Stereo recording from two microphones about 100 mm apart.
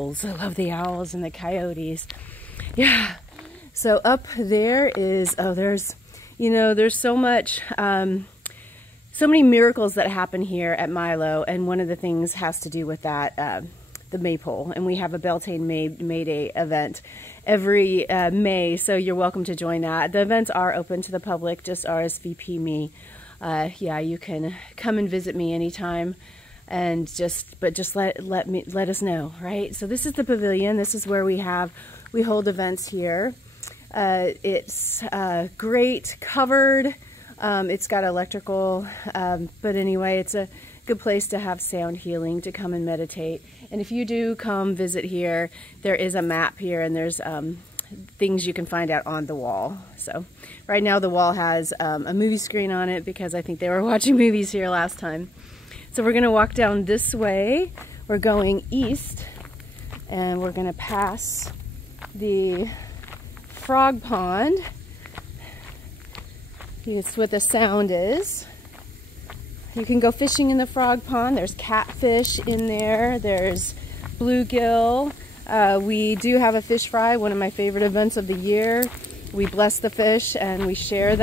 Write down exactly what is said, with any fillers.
I love the owls and the coyotes. Yeah. So up there is, oh, there's, you know, there's so much, um, so many miracles that happen here at Milo. And one of the things has to do with that, uh, the maypole. And we have a Beltane May, May Day event every uh, May. So you're welcome to join that. The events are open to the public. Just R S V P me. Uh, yeah, you can come and visit me anytime. And just, but just let, let me, let us know, right? So this is the pavilion. This is where we have, we hold events here. Uh, it's, uh, great covered. Um, it's got electrical, um, but anyway, it's a good place to have sound healing, to come and meditate. And if you do come visit here, there is a map here, and there's, um, things you can find out on the wall. So right now the wall has, um, a movie screen on it because I think they were watching movies here last time. So we're going to walk down this way. We're going east, and we're going to pass the frog pond. It's what the sound is. You can go fishing in the frog pond. There's catfish in there. There's bluegill. Uh, we do have a fish fry, one of my favorite events of the year. We bless the fish and we share them.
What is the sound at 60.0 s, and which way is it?
Speech, 40° left (ahead or behind).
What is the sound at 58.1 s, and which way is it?
Speech, 35° left (ahead or behind).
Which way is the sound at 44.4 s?
15° left (ahead or behind).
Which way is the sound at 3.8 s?
30° left (ahead or behind).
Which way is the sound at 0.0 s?
15° left (ahead or behind).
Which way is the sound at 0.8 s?
5° left (ahead or behind).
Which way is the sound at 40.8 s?
25° left (ahead or behind).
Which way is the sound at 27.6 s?
20° left (ahead or behind).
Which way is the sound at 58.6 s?
15° left (ahead or behind).